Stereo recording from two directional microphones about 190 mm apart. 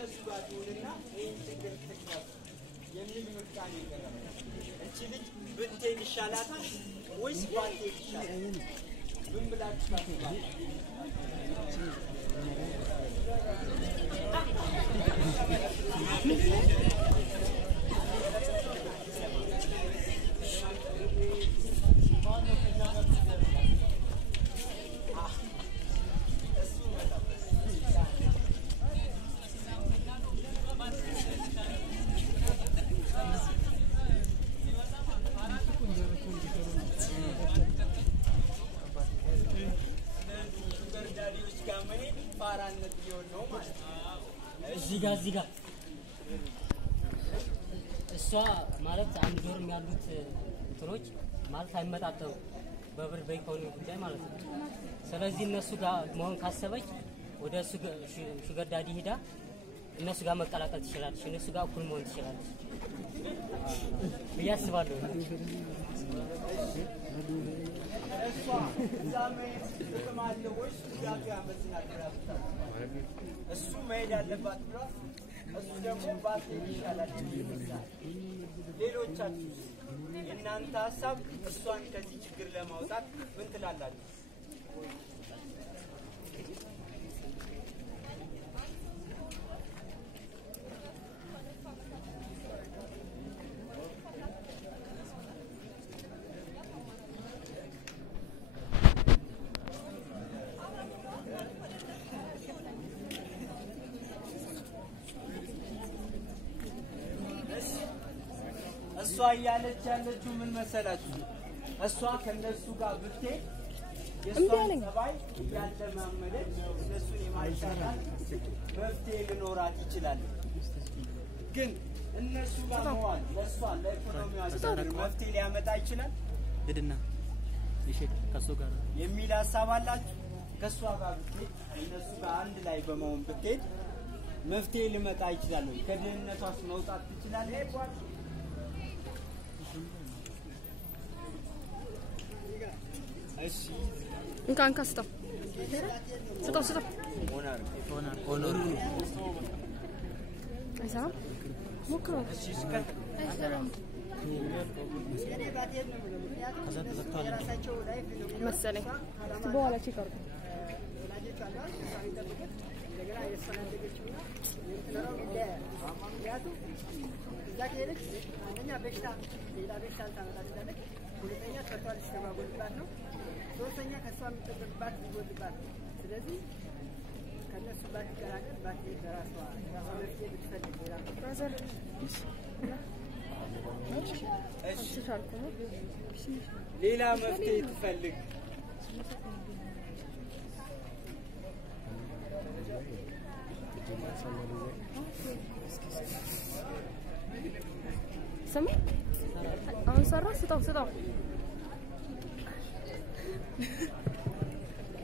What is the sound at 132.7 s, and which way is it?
Speech, 15° right (ahead or behind).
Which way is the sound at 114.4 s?
15° left (ahead or behind).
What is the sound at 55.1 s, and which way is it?
Speech, centre (ahead or behind).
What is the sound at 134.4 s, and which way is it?
A man's voice, 30° right (ahead or behind).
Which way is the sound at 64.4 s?
10° left (ahead or behind).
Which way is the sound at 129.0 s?
10° right (ahead or behind).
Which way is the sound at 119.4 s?
15° right (ahead or behind).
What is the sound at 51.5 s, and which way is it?
Speech, 10° left (ahead or behind).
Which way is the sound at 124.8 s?
15° right (ahead or behind).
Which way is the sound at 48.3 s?
45° left (ahead or behind).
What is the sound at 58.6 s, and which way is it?
Speech, 5° left (ahead or behind).